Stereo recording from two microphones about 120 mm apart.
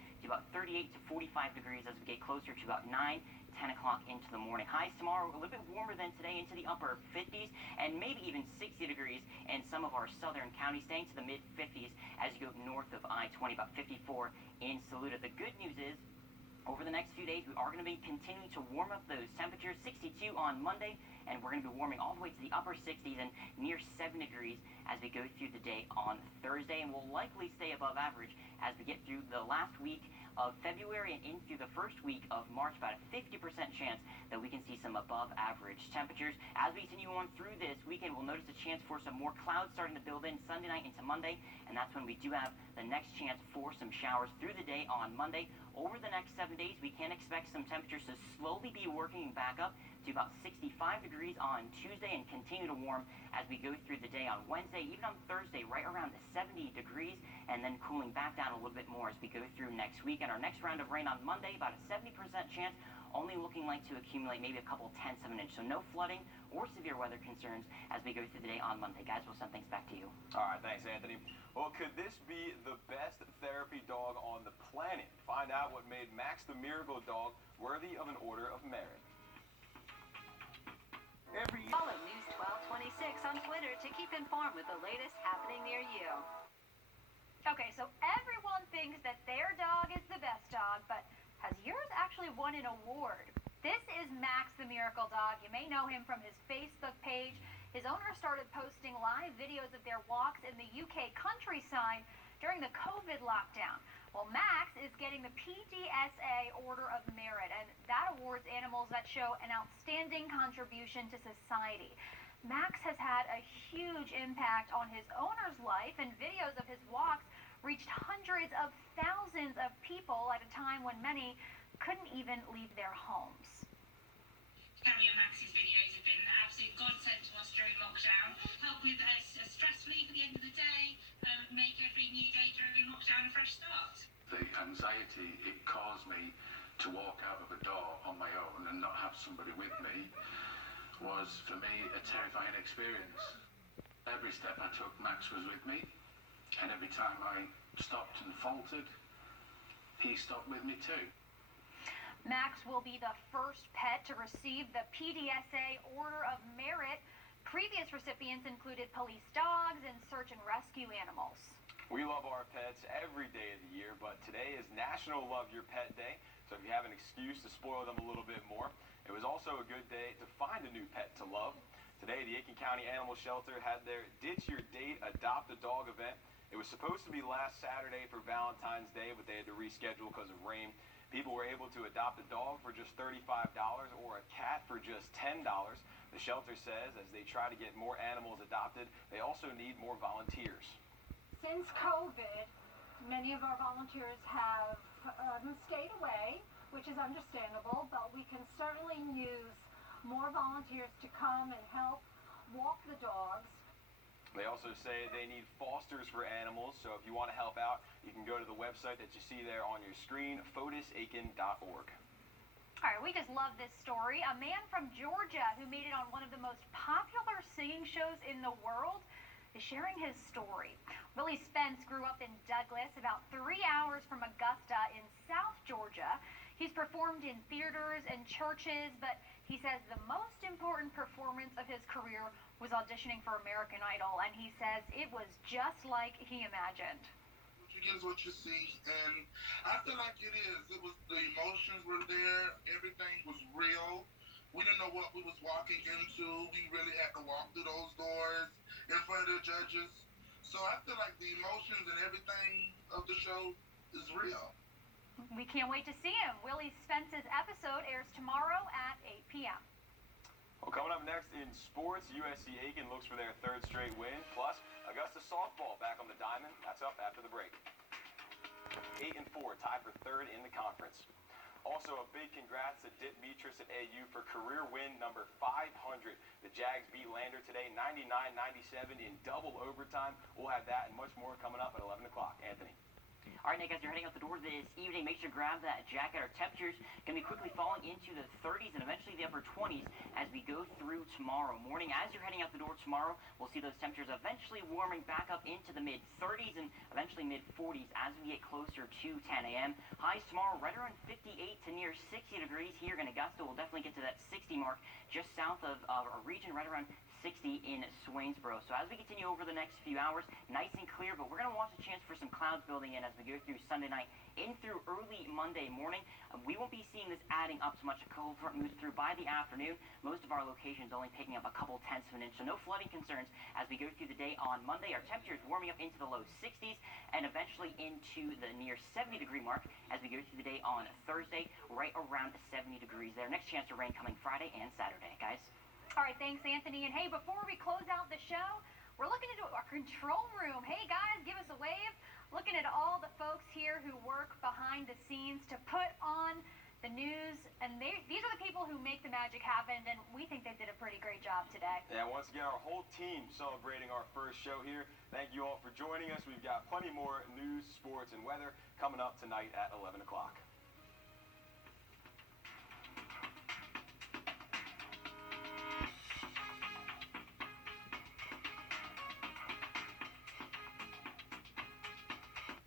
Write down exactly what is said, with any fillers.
to about thirty-eight to forty-five degrees as we get closer to about nine, ten o'clock into the morning. Highs tomorrow a little bit warmer than today, into the upper fifties and maybe even sixty degrees in some of our southern counties, staying to the mid fifties as you go north of I twenty, about fifty-four in Saluda. The good news is, over the next few days, we are going to be continuing to warm up those temperatures. sixty-two on Monday, and we're going to be warming all the way to the upper sixties and near seven degrees as we go through the day on Thursday, and we'll likely stay above average as we get through the last week of February and into the first week of March. About a fifty percent chance that we can see some above average temperatures. As we continue on through this weekend, we'll notice a chance for some more clouds starting to build in Sunday night into Monday, and that's when we do have the next chance for some showers through the day on Monday. Over the next seven days, we can expect some temperatures to slowly be working back up to about sixty-five degrees on Tuesday and continue to warm as we go through the day on Wednesday, even on Thursday, right around seventy degrees, and then cooling back down a little bit more as we go through next week. And our next round of rain on Monday, about a seventy percent chance, only looking like to accumulate maybe a couple tenths of an inch. So no flooding or severe weather concerns as we go through the day on Monday. Guys, we'll send things back to you. All right, thanks, Anthony. Well, could this be the best therapy dog on the planet? Find out what made Max the Miracle Dog worthy of an Order of Merit. Every Follow News twelve twenty-six on Twitter to keep informed with the latest happening near you. Okay, so everyone thinks that their dog is the best dog, but has yours actually won an award? This is Max the Miracle Dog. You may know him from his Facebook page. His owner started posting live videos of their walks in the U K countryside during the COVID lockdown. Well, Max is getting the P D S A Order of Merit, and that awards animals that show an outstanding contribution to society. Max has had a huge impact on his owner's life, and videos of his walks reached hundreds of thousands of people at a time when many couldn't even leave their homes. Family of Max's videos have been an absolute godsend to us during lockdown. Help with uh, stress relief at the end of the day, um, make every new day during lockdown a fresh start. The anxiety it caused me to walk out of a door on my own and not have somebody with me was, for me, a terrifying experience. Every step I took, Max was with me, and every time I stopped and faltered, he stopped with me too. Max will be the first pet to receive the P D S A Order of Merit. Previous recipients included police dogs and search and rescue animals. We love our pets every day of the year, but today is National Love Your Pet Day, so if you have an excuse to spoil them a little bit more. It was also a good day to find a new pet to love. Today, the Aiken County Animal Shelter had their Ditch Your Date, Adopt a Dog event. It was supposed to be last Saturday for Valentine's Day, but they had to reschedule because of rain. People were able to adopt a dog for just thirty-five dollars or a cat for just ten dollars. The shelter says as they try to get more animals adopted, they also need more volunteers. Since COVID, many of our volunteers have um, stayed away, which is understandable, but we can certainly use more volunteers to come and help walk the dogs. They also say they need fosters for animals, so if you want to help out, you can go to the website that you see there on your screen, fotis aiken dot org. All right, we just love this story. A man from Georgia who made it on one of the most popular singing shows in the world is sharing his story. Willie Spence grew up in Douglas, about three hours from Augusta in South Georgia. He's performed in theaters and churches, but he says the most important performance of his career was auditioning for American Idol, and he says it was just like he imagined. What you get is what you see, and I feel like it is. It was, the emotions were there, everything was real. We didn't know what we was walking into. We really had to walk through those doors in front of the judges. So I feel like the emotions and everything of the show is real. We can't wait to see him. Willie Spence's episode airs tomorrow at eight p m Well, coming up next in sports, U S C Aiken looks for their third straight win. Plus, Augusta softball back on the diamond. That's up after the break. Eight and four, tied for third in the conference. Also, a big congrats to Dit Beatrice at A U for career win number five hundred. The Jags beat Lander today, ninety-nine ninety-seven in double overtime. We'll have that and much more coming up at eleven o'clock. Anthony. All right, Nick, as you're heading out the door this evening, make sure to grab that jacket. Our temperatures going to be quickly falling into the thirties and eventually the upper twenties as we go through tomorrow morning. As you're heading out the door tomorrow, we'll see those temperatures eventually warming back up into the mid thirties and eventually mid forties as we get closer to ten a m Highs tomorrow right around fifty-eight to near sixty degrees here in Augusta. We'll definitely get to that sixty mark just south of uh, a region right around sixty in Swainsboro. So as we continue over the next few hours, nice and clear, but we're going to watch a chance for some clouds building in as we go through Sunday night in through early Monday morning. Uh, we won't be seeing this adding up so much. A cold front moves through by the afternoon. Most of our locations only picking up a couple tenths of an inch, so no flooding concerns as we go through the day on Monday. Our temperatures warming up into the low sixties and eventually into the near seventy degree mark as we go through the day on Thursday, right around seventy degrees there. Next chance of rain coming Friday and Saturday, guys. All right, thanks, Anthony. And hey, before we close out the show, we're looking into our control room. Hey, guys, give us a wave. Looking at all the folks here who work behind the scenes to put on the news, and they, these are the people who make the magic happen, and we think they did a pretty great job today. Yeah, once again, our whole team celebrating our first show here. Thank you all for joining us. We've got plenty more news, sports, and weather coming up tonight at eleven o'clock.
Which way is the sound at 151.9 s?
Centre (ahead or behind).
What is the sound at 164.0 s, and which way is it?
Speech, 5° left (ahead or behind).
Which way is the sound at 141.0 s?
40° left (ahead or behind).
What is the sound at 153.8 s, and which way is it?
A woman's voice, 5° left (ahead or behind).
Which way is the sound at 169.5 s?
5° left (ahead or behind).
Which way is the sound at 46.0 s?
Centre (ahead or behind).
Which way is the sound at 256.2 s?
5° left (ahead or behind).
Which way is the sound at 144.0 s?
35° left (ahead or behind).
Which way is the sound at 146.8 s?
40° left (ahead or behind).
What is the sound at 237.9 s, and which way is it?
Speech, 35° left (ahead or behind).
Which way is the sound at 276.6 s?
5° left (ahead or behind).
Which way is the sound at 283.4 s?
10° left (ahead or behind).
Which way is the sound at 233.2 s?
15° left (ahead or behind).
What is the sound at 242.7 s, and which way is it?
Speech, 45° left (ahead or behind).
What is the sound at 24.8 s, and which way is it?
Speech, centre (ahead or behind).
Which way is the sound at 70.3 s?
5° left (ahead or behind).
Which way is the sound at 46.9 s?
5° left (ahead or behind).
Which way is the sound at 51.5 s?
5° left (ahead or behind).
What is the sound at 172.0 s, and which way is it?
Speech, 5° left (ahead or behind).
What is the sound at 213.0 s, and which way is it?
A woman's voice, 10° left (ahead or behind).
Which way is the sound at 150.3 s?
40° left (ahead or behind).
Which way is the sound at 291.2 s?
10° left (ahead or behind).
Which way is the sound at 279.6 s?
10° left (ahead or behind).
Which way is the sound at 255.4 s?
5° left (ahead or behind).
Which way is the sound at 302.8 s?
5° left (ahead or behind).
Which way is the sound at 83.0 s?
Centre (ahead or behind).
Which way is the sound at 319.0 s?
5° left (ahead or behind).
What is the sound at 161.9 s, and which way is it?
A woman's voice, 5° left (ahead or behind).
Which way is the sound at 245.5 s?
35° left (ahead or behind).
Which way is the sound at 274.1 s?
15° left (ahead or behind).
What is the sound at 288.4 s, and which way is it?
A woman's voice, 5° left (ahead or behind).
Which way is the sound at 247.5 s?
30° left (ahead or behind).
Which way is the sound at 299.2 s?
5° left (ahead or behind).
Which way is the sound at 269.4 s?
10° left (ahead or behind).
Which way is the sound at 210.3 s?
10° left (ahead or behind).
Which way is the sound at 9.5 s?
5° left (ahead or behind).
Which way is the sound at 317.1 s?
5° left (ahead or behind).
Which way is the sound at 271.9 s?
10° left (ahead or behind).